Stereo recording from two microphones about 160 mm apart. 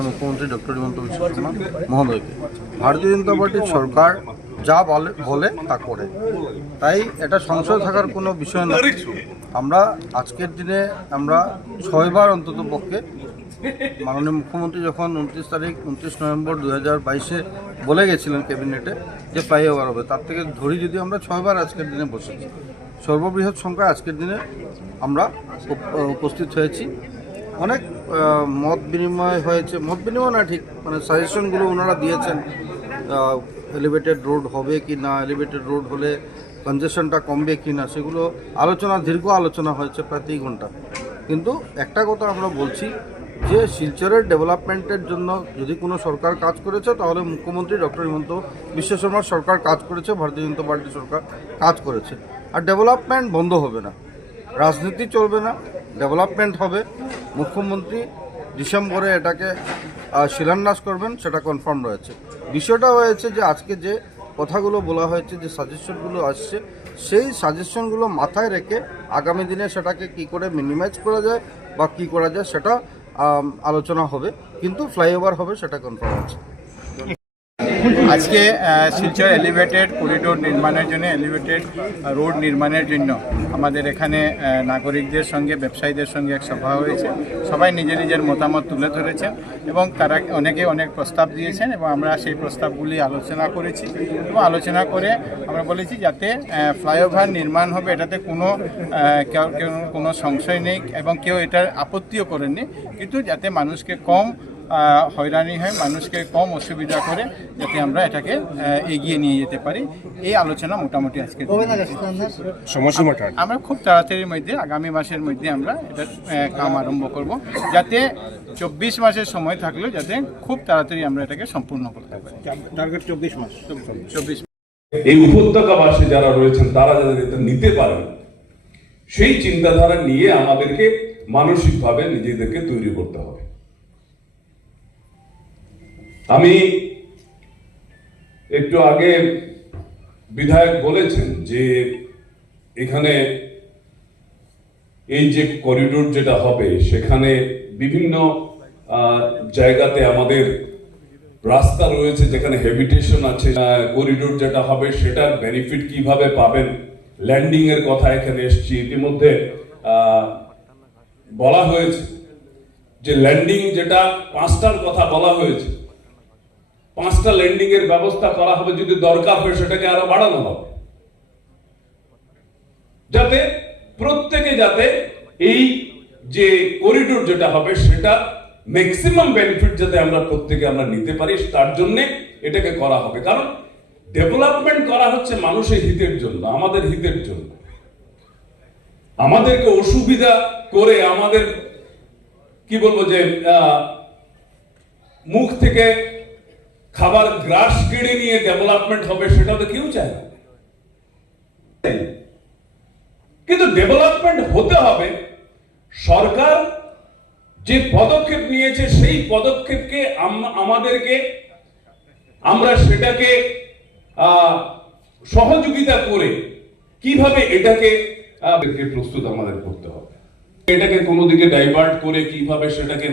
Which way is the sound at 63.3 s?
30° right (ahead or behind).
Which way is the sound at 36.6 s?
35° right (ahead or behind).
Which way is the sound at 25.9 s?
25° right (ahead or behind).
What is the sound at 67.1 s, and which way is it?
A man's voice, 30° right (ahead or behind).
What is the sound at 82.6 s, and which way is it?
A man's voice, 10° right (ahead or behind).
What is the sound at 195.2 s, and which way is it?
A man's voice, 60° right (ahead or behind).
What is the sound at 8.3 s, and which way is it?
A man's voice, 30° right (ahead or behind).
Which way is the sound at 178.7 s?
65° right (ahead or behind).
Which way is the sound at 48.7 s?
30° right (ahead or behind).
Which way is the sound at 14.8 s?
10° right (ahead or behind).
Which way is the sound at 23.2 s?
30° right (ahead or behind).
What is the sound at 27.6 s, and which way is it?
A man's voice, 30° right (ahead or behind).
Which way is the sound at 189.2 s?
60° right (ahead or behind).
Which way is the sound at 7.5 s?
25° right (ahead or behind).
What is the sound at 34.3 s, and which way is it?
A man's voice, 10° right (ahead or behind).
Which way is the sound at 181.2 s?
55° right (ahead or behind).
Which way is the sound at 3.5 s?
30° right (ahead or behind).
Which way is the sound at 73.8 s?
30° right (ahead or behind).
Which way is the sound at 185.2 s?
60° right (ahead or behind).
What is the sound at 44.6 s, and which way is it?
A man's voice, 35° right (ahead or behind).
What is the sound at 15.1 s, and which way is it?
A man's voice, 30° right (ahead or behind).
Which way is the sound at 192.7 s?
60° right (ahead or behind).